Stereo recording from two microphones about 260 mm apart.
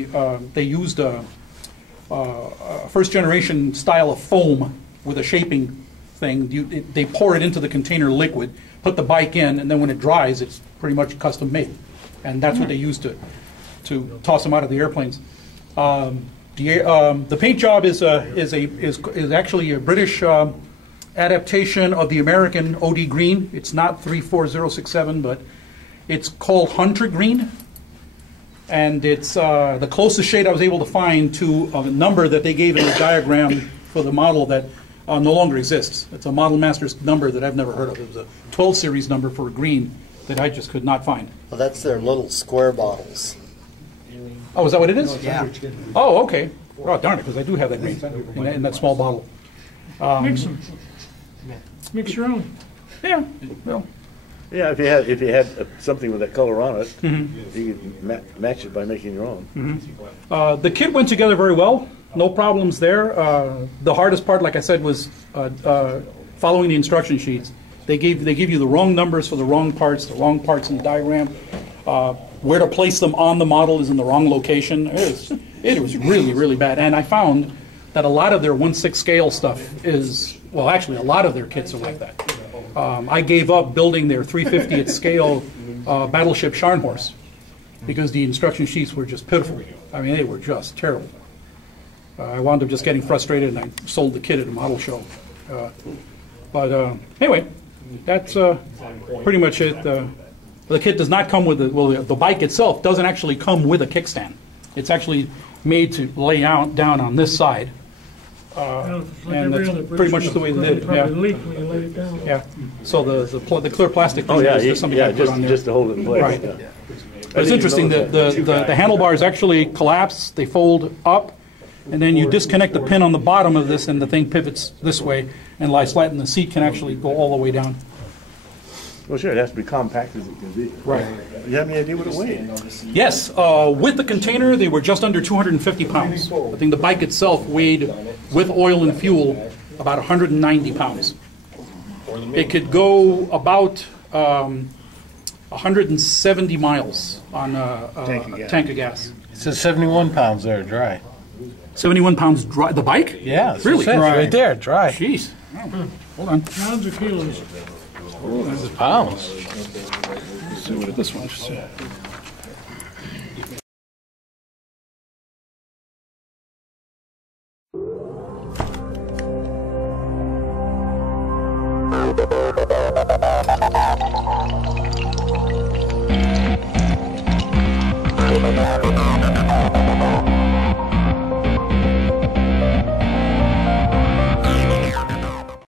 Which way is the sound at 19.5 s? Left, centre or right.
Centre.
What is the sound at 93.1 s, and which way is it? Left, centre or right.
Speech, centre.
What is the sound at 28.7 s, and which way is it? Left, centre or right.
A man's voice, centre.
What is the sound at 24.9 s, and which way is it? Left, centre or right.
A man's voice, centre.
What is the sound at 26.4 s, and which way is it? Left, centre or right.
A man's voice, centre.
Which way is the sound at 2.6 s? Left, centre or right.
Centre.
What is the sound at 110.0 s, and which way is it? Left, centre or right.
Speech, centre.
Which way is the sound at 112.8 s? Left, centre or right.
Centre.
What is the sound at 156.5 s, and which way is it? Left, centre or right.
Speech, centre.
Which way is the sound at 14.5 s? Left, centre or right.
Centre.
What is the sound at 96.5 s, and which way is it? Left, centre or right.
Speech, centre.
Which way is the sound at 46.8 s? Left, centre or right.
Centre.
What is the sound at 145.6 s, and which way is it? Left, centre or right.
Speech, centre.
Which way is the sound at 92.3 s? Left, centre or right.
Centre.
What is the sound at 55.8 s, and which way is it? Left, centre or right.
A man's voice, centre.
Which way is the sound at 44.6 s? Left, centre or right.
Centre.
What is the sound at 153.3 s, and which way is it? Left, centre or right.
Speech, centre.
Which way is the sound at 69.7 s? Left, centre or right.
Centre.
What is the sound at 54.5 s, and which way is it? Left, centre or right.
Speech, left.